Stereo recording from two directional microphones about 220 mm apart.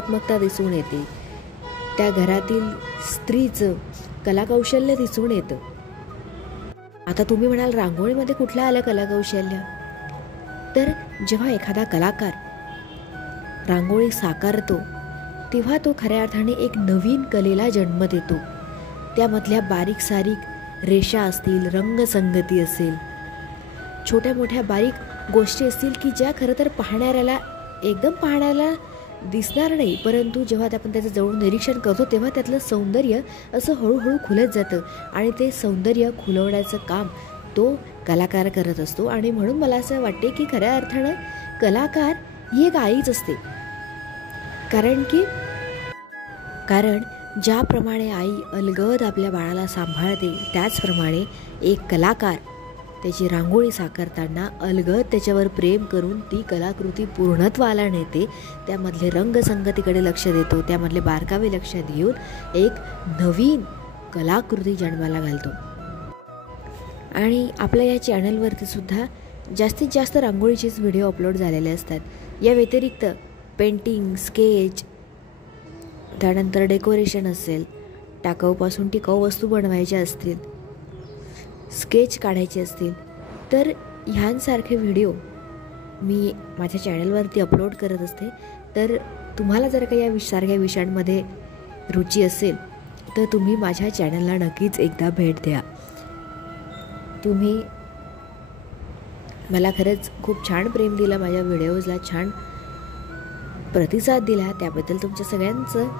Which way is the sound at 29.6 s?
50° left (ahead or behind).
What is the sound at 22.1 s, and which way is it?
A woman's voice, 55° left (ahead or behind).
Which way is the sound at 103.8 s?
45° left (ahead or behind).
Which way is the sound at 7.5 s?
50° left (ahead or behind).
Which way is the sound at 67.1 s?
50° left (ahead or behind).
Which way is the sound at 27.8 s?
50° left (ahead or behind).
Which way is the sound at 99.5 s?
50° left (ahead or behind).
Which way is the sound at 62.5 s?
50° left (ahead or behind).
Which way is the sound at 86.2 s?
50° left (ahead or behind).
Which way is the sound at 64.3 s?
50° left (ahead or behind).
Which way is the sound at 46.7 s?
50° left (ahead or behind).